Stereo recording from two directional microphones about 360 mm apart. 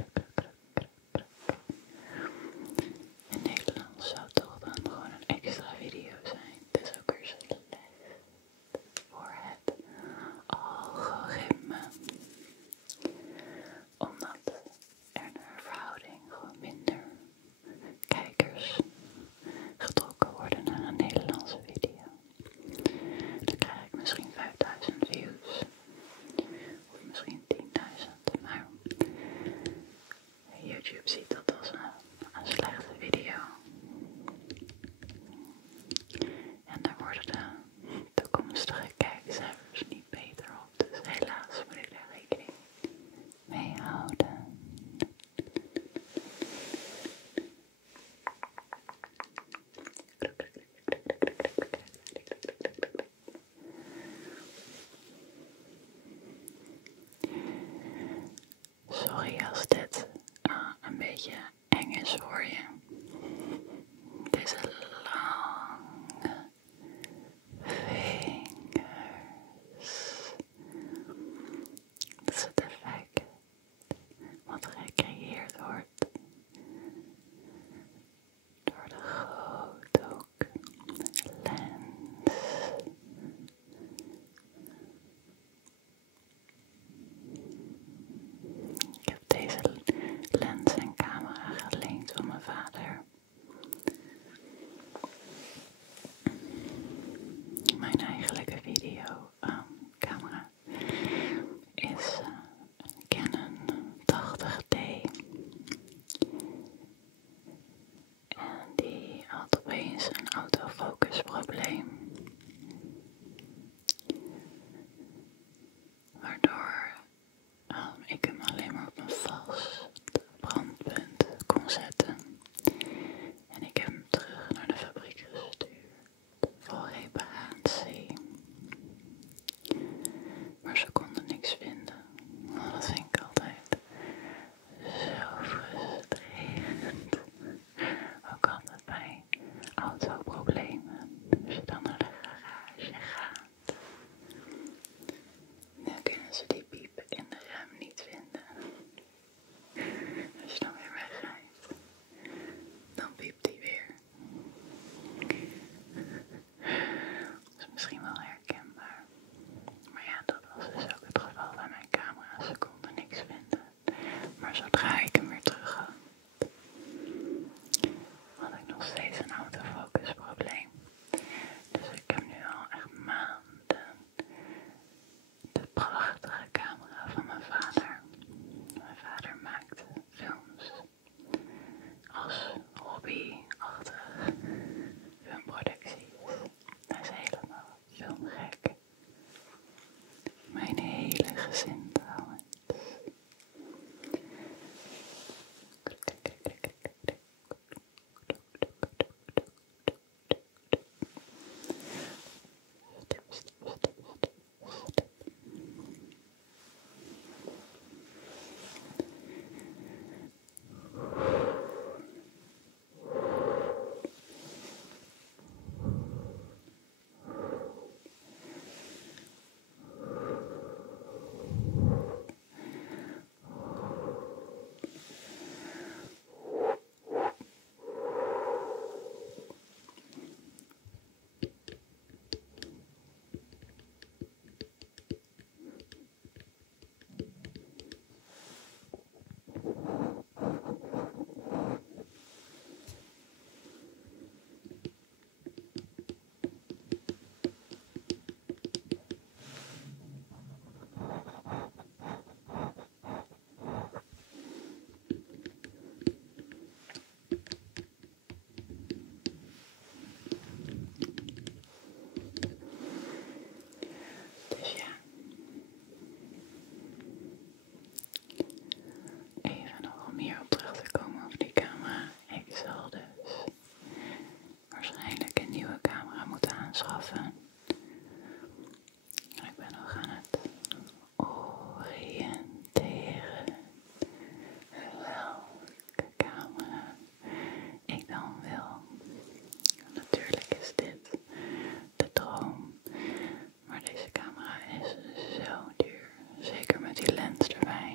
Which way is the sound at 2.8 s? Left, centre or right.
Left.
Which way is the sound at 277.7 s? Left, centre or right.
Left.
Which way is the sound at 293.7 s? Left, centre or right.
Right.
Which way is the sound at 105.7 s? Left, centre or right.
Left.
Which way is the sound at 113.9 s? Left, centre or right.
Left.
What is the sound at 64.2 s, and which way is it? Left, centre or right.
Whispering, right.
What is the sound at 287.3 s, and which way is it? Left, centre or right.
Whispering, right.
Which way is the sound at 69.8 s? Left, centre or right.
Right.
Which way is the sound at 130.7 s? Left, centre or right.
Left.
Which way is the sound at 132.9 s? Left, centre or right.
Left.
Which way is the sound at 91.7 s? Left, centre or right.
Right.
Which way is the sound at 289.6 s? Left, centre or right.
Right.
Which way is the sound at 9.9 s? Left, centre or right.
Right.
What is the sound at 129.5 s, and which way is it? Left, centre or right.
Squish, left.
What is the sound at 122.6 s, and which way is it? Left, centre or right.
Squish, left.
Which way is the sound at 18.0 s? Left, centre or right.
Left.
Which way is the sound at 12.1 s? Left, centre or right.
Right.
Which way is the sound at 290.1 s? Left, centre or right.
Right.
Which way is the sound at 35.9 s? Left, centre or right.
Right.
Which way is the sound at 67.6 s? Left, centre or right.
Right.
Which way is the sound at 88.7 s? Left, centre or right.
Right.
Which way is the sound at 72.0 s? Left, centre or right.
Right.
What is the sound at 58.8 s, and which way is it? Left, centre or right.
Whispering, right.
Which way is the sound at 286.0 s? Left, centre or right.
Right.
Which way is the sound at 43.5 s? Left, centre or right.
Left.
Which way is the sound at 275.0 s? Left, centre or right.
Left.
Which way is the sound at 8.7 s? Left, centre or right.
Centre.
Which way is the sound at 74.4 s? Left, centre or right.
Right.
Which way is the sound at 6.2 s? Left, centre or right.
Left.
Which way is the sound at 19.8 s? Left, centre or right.
Left.